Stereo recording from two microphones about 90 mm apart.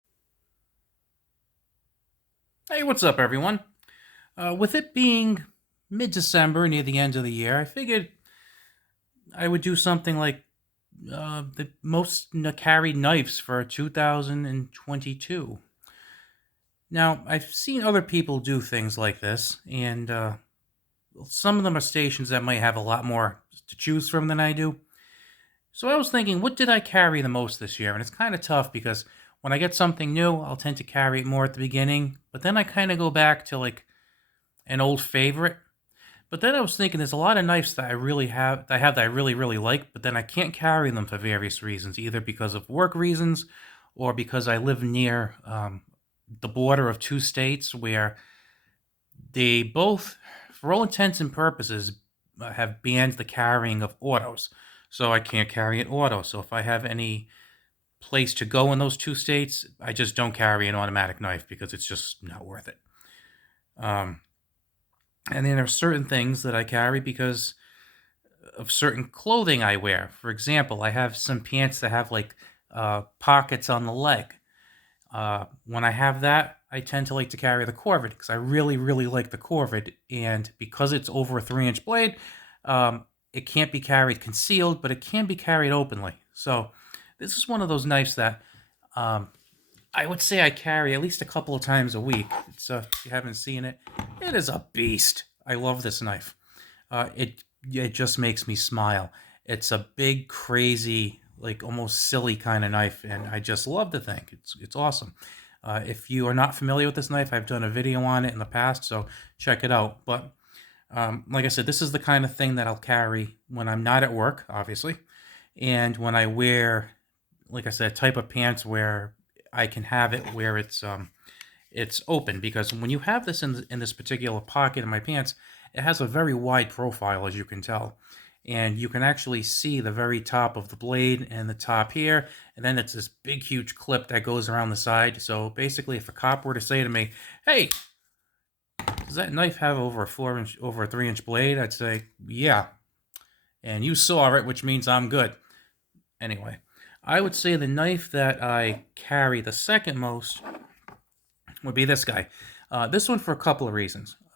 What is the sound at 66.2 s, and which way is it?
Speech, 20° left (ahead or behind).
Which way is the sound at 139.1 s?
25° left (ahead or behind).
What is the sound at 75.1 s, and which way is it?
Speech, 15° left (ahead or behind).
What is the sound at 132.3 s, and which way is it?
Speech, 30° left (ahead or behind).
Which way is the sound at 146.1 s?
15° left (ahead or behind).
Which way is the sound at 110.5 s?
40° left (ahead or behind).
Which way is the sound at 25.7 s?
20° left (ahead or behind).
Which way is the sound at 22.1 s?
20° left (ahead or behind).